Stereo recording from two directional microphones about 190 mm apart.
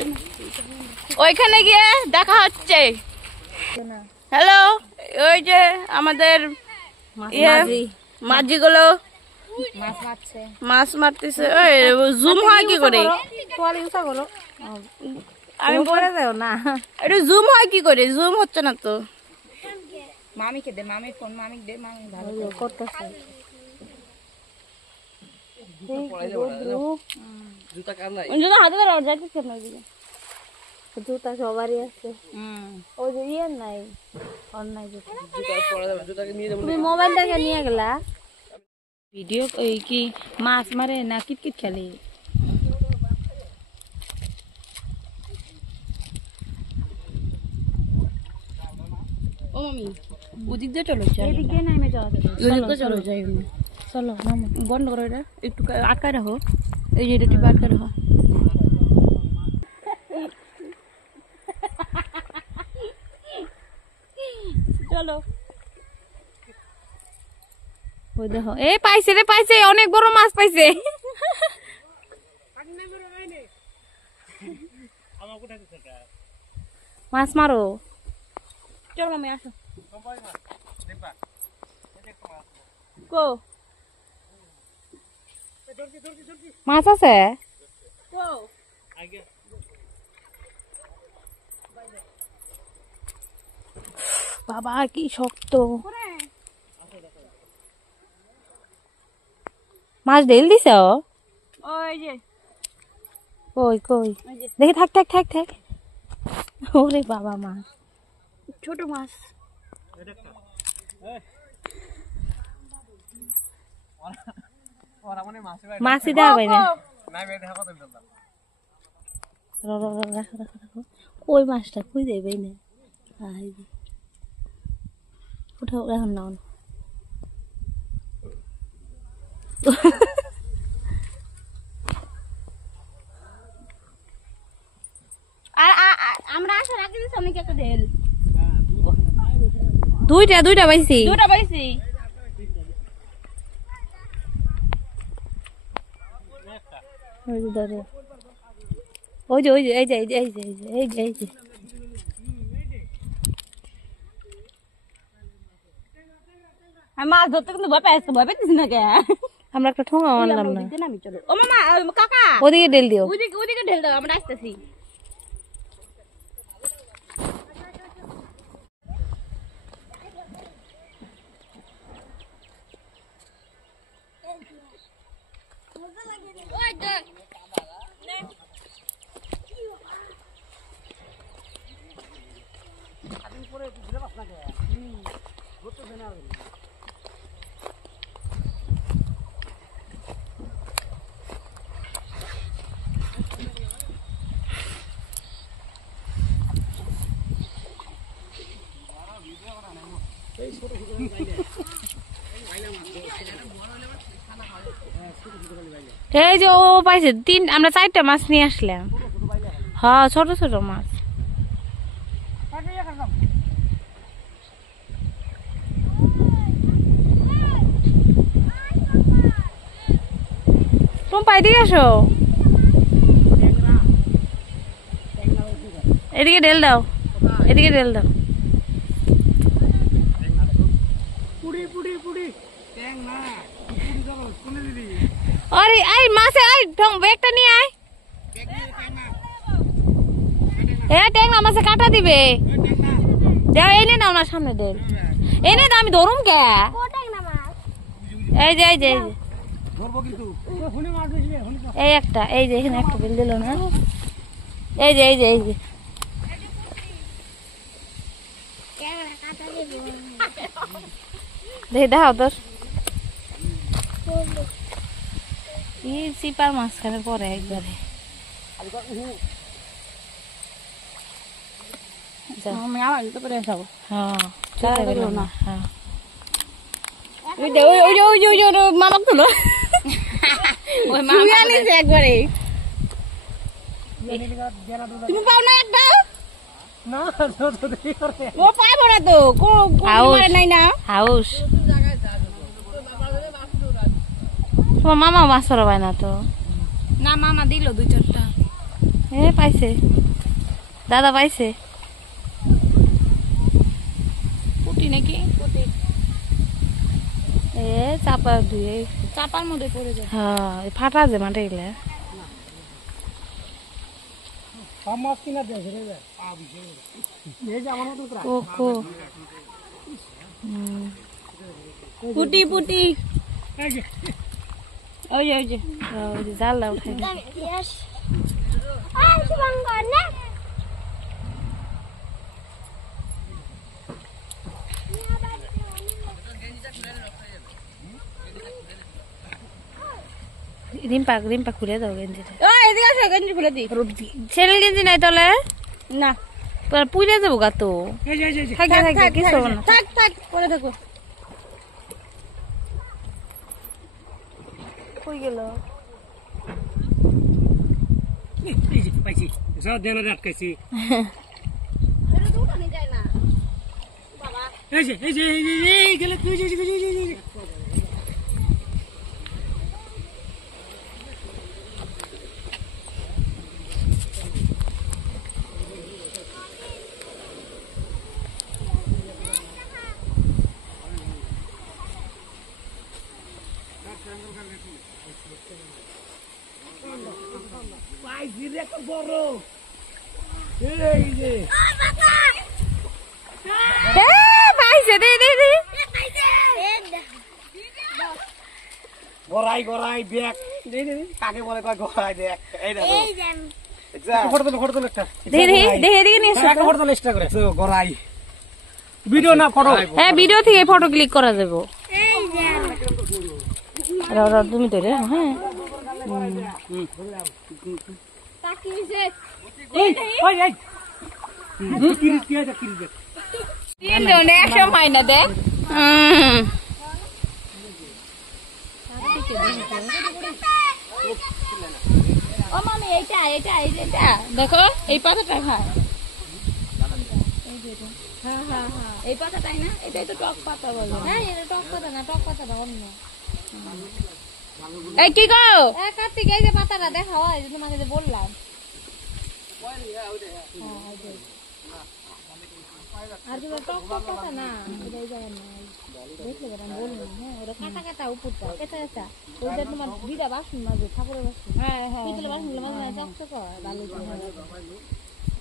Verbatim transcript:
ওইখানে গিয়ে দেখা হচ্ছে। হ্যালো, ওই যে আমাদের মাঝিগুলো মাছ মারতেছে। জুম হয় কি করে? আমি বলে যাও না, এটা জুম হয় কি করে? জুম হচ্ছে না তো। মামিকে দে, মামি ফোন মামিকে দে, মামি ভালো করতেছে। জুতা হাতে ধরো, যাইতেছে না ওইদিকে। জুতা সবারই আছে। ওই যে ইয়ে নাই, অন নাই জুতা। তুমি মোবাইলটাকে নিয়ে গেলা ভিডিও ওই কি মাছ মারে না কিটকিট খেলে? ও মামি ওদিক দিয়ে চলো, এদিক দিয়ে নামে যাওয়া যাবে। চলো যাই, চলো বন্ধ করো, এটা একটু আটকায় রাখো। এই যে এটা আটকায় রাখো। চলো ওই দেখো, এই পাইছে রে, পাইছে, অনেক বড় মাছ পাইছে। মাছ মারো, চলো মামি আসো। কো মাছ আছে? বাবা কি শক্ত মাছ ঢেল দিছ। ওই যে কই কই দেখি, থাক থাক থাক থাক। ওরে বাবা, মাছ ছোট মাছ। মাছই দেওয়া পাই না। কই মাছটা কই দেবে না? উঠাও এখন না। আমরা আসার আগে দিছি অনেক একটা ঢেল। দুইটা দুইটা পাইছি, দুইটা পাইছি। ওই যে ওই যে এই যে এই যে এই যে এই যে এই যে মাছ ধরতে কিন্তু ভয় পাইছে, ভয় পাইছিস না কে? আমরা একটা ঠোঙা আনলাম না। ও মামা কাকা ওদিকে ঢেল দিও, ওদিকে ওদিকে ঢেল দাও, আমরা আসতেছি। এই যে ও পাইছে তিন, আমরা চারটা মাছ নিয়ে আসলাম। হ্যাঁ ছোট ছোট মাছ। তুমি পাই দিকে আসো, এদিকে ঢেল দাও, এদিকে ঢেল দাও। আরে আই মাছে আই ঢং ব্যাগটা নিয়ে আয়, এ টেংনা মাছে কাটা দিবে দাও এনে নাও না সামনে দেন এনে তো আমি ধরুম কে এই যে এই যে এই একটা এই যে এখানে একটা বিল দিল না এই যে এই যে এই যে দেখি দেখাও তোর চিপার মাঝখানে পরে একবারে মানব তুলো একবারে তুমি পাও না একটা ও পাইব না তো নাই না হাউস তোমার মামা মাছ ধরা পায় না তো না মামা দিল দুই চারটা এ পাইছে দাদা পাইছে পুটি নাকি পুটি এ চাপা ধুয়ে চাপার মধ্যে পড়ে যায় হ্যাঁ ফাটা যে মাঠে গেলে সব মাছ কিনা দেখে রে এই যে আমার মত করা কোকো হুম পুটি পুটি এই যে ওই যে ওই যে ওই যে জাল দাও উঠে ইয়েস আ সুবঙ্গর না রিম্পা রিম্পা খুলে দাও গেঞ্জিটা ও এদিকে আসো গেঞ্জি খুলে দি ছেলে গেঞ্জি নাই তলে না তোর পুইরে যাবো গা তো এই এই এই থাক থাক কিছু হবে না থাক থাক পরে থাকো কই গেল এই যে পাইছি যা দেনা আটকাইছি এর তো উঠানি যায় না বাবা এই যে এই যে এই গেল কই যে কই যে গড়াই গড়াই ব্যাগ কাকে বলে কয় গড়াই ব্যাগ এই দেখো এই যে ফটো তুলো ফটো তুলো একটা দেখি দেখি দেখি নিয়ে একটা ফটো তুলো এক্সট্রা করে গড়াই ভিডিও না ফটো হ্যাঁ ভিডিও থেকে ফটো ক্লিক করা যাবে এই যে র র তুমি তো রে হ্যাঁ হুম তাকি যে এই ওই এই কিরিস কি আছে কিরিস দেখ তিন জনে একশো মাইনা দে হুম ও মামি এইটা এইটা এইটা দেখো এই পাতাটা খায় এই যে হ্যাঁ হ্যাঁ হ্যাঁ এই পাতাটাই না এটাই তো টক পাতা বলে হ্যাঁ এটা টক পাতা না টক পাতাটা অন্য এই কি গো এ কার্তিক এই যে পাতাটা দেখাও এই যে তোমাকে যে বললাম ওই হ্যাঁ ওই হ্যাঁ ওই আর যে টক টক পাতা না এটা এই জায়গা না দেখলে আমি বললাম হ্যাঁ ওটা কাটা কাটা উপরটা কাটা কাটা ওইটা তোমার দিদা বাসন মাঝে ঠাকুরের বাসন হ্যাঁ হ্যাঁ পিতলের বাসন মাঝে মাঝে চাকচক হয় ভালো করে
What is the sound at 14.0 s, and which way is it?
A woman's voice, 10° left (ahead or behind).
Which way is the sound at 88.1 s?
70° left (ahead or behind).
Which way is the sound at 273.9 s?
10° right (ahead or behind).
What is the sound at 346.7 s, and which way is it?
Speech, centre (ahead or behind).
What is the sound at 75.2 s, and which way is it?
Speech, centre (ahead or behind).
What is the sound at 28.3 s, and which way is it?
Speech, 25° right (ahead or behind).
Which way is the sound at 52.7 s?
65° right (ahead or behind).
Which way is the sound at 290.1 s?
40° right (ahead or behind).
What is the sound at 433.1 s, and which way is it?
A woman's voice, 40° left (ahead or behind).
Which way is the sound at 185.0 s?
10° right (ahead or behind).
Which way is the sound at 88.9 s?
25° left (ahead or behind).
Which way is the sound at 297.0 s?
60° left (ahead or behind).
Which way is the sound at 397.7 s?
55° left (ahead or behind).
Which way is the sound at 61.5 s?
30° right (ahead or behind).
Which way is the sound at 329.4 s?
Centre (ahead or behind).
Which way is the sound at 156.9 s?
15° left (ahead or behind).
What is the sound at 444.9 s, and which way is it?
A woman's voice, 50° left (ahead or behind).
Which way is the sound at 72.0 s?
60° right (ahead or behind).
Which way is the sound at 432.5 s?
20° left (ahead or behind).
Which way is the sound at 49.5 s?
40° right (ahead or behind).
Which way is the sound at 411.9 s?
60° right (ahead or behind).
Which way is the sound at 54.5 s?
50° right (ahead or behind).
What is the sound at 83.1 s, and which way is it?
Speech, 15° right (ahead or behind).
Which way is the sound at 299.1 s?
Centre (ahead or behind).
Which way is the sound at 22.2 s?
25° left (ahead or behind).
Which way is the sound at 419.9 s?
25° left (ahead or behind).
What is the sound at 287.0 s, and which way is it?
Speech, 20° left (ahead or behind).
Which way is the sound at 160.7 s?
40° left (ahead or behind).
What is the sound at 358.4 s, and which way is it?
Speech, 45° left (ahead or behind).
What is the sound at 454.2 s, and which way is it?
A woman's voice, 45° left (ahead or behind).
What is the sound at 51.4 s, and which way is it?
Speech, 50° left (ahead or behind).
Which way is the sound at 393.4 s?
40° left (ahead or behind).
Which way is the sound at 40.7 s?
30° left (ahead or behind).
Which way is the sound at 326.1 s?
10° right (ahead or behind).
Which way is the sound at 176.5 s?
55° left (ahead or behind).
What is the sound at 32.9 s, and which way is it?
Speech, 15° right (ahead or behind).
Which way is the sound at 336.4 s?
60° left (ahead or behind).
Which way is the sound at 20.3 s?
50° left (ahead or behind).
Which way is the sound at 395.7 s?
55° right (ahead or behind).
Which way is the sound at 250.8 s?
35° left (ahead or behind).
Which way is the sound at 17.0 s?
15° right (ahead or behind).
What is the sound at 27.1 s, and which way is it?
Speech, 50° left (ahead or behind).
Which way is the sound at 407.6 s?
15° right (ahead or behind).